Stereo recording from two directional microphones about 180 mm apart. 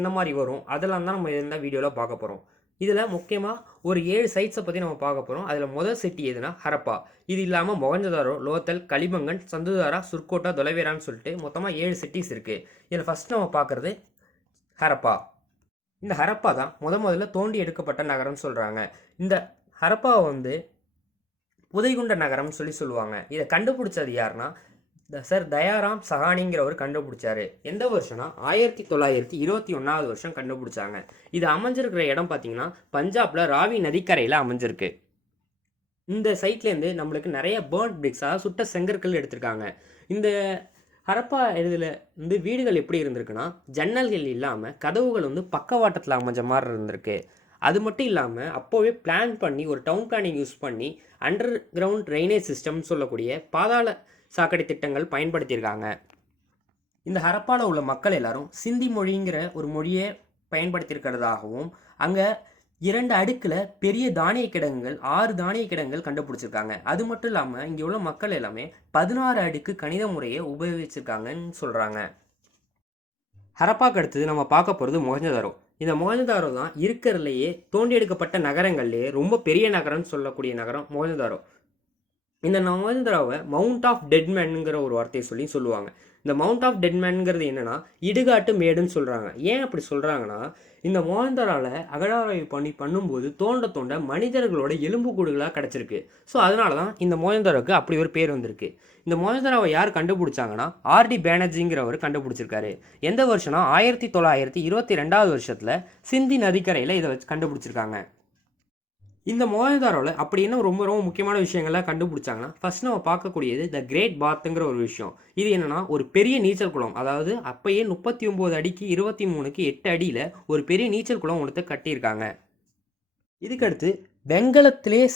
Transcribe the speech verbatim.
இந்த மாதிரி வரும். அதெல்லாம் தான் நம்ம இந்த வீடியோவில் பார்க்க போகிறோம். இதில் முக்கியமாக ஒரு ஏழு சைட்ஸை பற்றி நம்ம பார்க்க போகிறோம். அதில் முதல் சிட்டி எதுனா ஹரப்பா. இது இல்லாமல் மொஹஞ்சதாரோ, லோத்தல், கலிபங்கன், சந்துதாரா, சுர்கோட்டா, தொலைவேரான்னு சொல்லிட்டு மொத்தமாக ஏழு சிட்டிஸ் இருக்குது. இதில் ஃபஸ்ட் நம்ம பார்க்குறது ஹரப்பா. இந்த ஹரப்பா தான் முத முதல்ல தோண்டி எடுக்கப்பட்ட நகரம்னு சொல்கிறாங்க. இந்த ஹரப்பாவை வந்து புதைகுண்ட நகரம்னு சொல்லி சொல்லுவாங்க. இதை கண்டுபிடிச்சது யாருன்னா சர் தயாராம் சஹானிங்கிறவர் கண்டுபிடிச்சாரு. எந்த வருஷம்னா ஆயிரத்தி தொள்ளாயிரத்தி இருபத்தி ஒன்றாவது வருஷம் கண்டுபிடிச்சாங்க. இது அமைஞ்சிருக்கிற இடம் பார்த்தீங்கன்னா பஞ்சாப்ல ராவி நதிக்கரையில் அமைஞ்சிருக்கு. இந்த சைட்லேருந்து நம்மளுக்கு நிறைய பேர்ன் பிரிக்ஸ், அதாவது சுட்ட செங்கற்கள் எடுத்திருக்காங்க. இந்த ஹரப்பா இதில் வந்து வீடுகள் எப்படி இருந்திருக்குன்னா ஜன்னல்கள் இல்லாமல் கதவுகள் வந்து பக்கவாட்டத்தில் அமைஞ்ச மாதிரி இருந்திருக்கு. அது மட்டும் இல்லாமல் அப்போவே பிளான் பண்ணி ஒரு டவுன் பிளானிங் யூஸ் பண்ணி அண்டர் கிரவுண்ட் ட்ரைனேஜ் சிஸ்டம்னு சொல்லக்கூடிய பாதாள சாக்கடை திட்டங்கள் பயன்படுத்தியிருக்காங்க. இந்த ஹரப்பாவில் உள்ள மக்கள் எல்லாரும் சிந்தி மொழிங்கிற ஒரு மொழியை பயன்படுத்தியிருக்கிறதாகவும் அங்கே இரண்டு அடுக்கில் பெரிய தானிய கிடங்குகள், ஆறு தானிய கிடங்குகள் கண்டுபிடிச்சிருக்காங்க. அது மட்டும் இல்லாமல் இங்கே உள்ள மக்கள் எல்லாமே பதினாறு அடுக்கு கணித முறையை உபயோகிச்சிருக்காங்கன்னு சொல்கிறாங்க. ஹரப்பாக்கு அடுத்தது நம்ம பார்க்க போகிறது மொஹஞ்சதாரோ. இந்த மொஹஞ்சதாரோ தான் இருக்கிறதுலையே தோண்டி எடுக்கப்பட்ட நகரங்கள்லேயே ரொம்ப பெரிய நகரம்னு சொல்லக்கூடிய நகரம் மொஹஞ்சதாரோ. இந்த மொஹஞ்சதாரோவை மவுண்ட் ஆஃப் டெட்மேனுங்கிற ஒரு வார்த்தையை சொல்லி சொல்லுவாங்க. இந்த மவுண்ட் ஆஃப் டெட்மேனுங்கிறது என்னென்னா இடுகாட்டு மேடுன்னு சொல்கிறாங்க. ஏன் அப்படி சொல்கிறாங்கன்னா இந்த மொஹஞ்சதாரோவில் அகழாராய்வு பண்ணி பண்ணும்போது தோண்ட தோண்ட மனிதர்களோட எலும்பு கூடுகளாக கிடச்சிருக்கு. ஸோ அதனால தான் இந்த மொஹஞ்சதாரோவுக்கு அப்படி ஒரு பேர் வந்திருக்கு. இந்த மொஹஞ்சதாரோவை யார் கண்டுபிடிச்சாங்கன்னா ஆர்டி பேனர்ஜிங்கிறவர் கண்டுபிடிச்சிருக்காரு. எந்த வருஷம்னா ஆயிரத்தி தொள்ளாயிரத்தி இருபத்தி ரெண்டாவது வருஷத்தில் சிந்தி நதிக்கரையில் இதை வச்சு கண்டுபிடிச்சிருக்காங்க. இந்த மொஹஞ்சதாரோவில் அப்படி என்ன ரொம்ப ரொம்ப முக்கியமான விஷயங்கள்லாம் கண்டுபிடிச்சாங்கன்னா ஃபர்ஸ்ட் நம்ம பார்க்கக்கூடியது த கிரேட் பாத்துங்கிற ஒரு விஷயம். இது என்னன்னா ஒரு பெரிய நீச்சல் குளம், அதாவது அப்பயே முப்பத்தி ஒம்பது அடிக்கு இருபத்தி மூணுக்கு எட்டு அடியில் ஒரு பெரிய நீச்சல் குளம் ஒன்று கட்டியிருக்காங்க. இதுக்கடுத்து வெங்கலத்திலே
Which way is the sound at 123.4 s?
15° left (ahead or behind).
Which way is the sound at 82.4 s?
15° left (ahead or behind).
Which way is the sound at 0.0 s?
10° left (ahead or behind).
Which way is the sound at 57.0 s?
25° left (ahead or behind).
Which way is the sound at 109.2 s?
15° left (ahead or behind).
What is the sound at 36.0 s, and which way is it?
Speech, 15° left (ahead or behind).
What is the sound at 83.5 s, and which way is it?
A man's voice, 10° left (ahead or behind).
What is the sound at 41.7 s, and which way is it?
Speech, 5° left (ahead or behind).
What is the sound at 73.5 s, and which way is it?
Speech, 20° left (ahead or behind).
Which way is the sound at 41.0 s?
10° left (ahead or behind).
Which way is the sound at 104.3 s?
15° left (ahead or behind).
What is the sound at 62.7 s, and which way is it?
Speech, 20° left (ahead or behind).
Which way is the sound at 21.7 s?
15° left (ahead or behind).